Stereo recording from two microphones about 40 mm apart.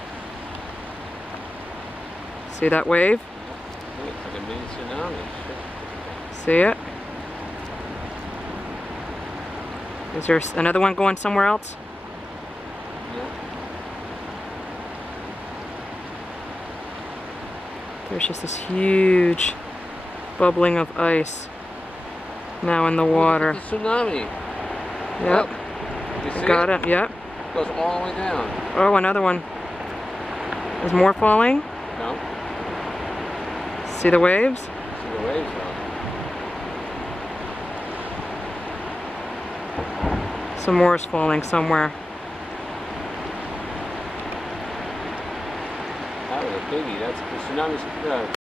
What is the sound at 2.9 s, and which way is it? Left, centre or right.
Speech, left.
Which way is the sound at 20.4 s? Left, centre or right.
Left.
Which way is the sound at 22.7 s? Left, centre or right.
Left.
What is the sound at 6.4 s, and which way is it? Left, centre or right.
Speech, left.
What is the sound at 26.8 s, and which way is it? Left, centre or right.
Speech, left.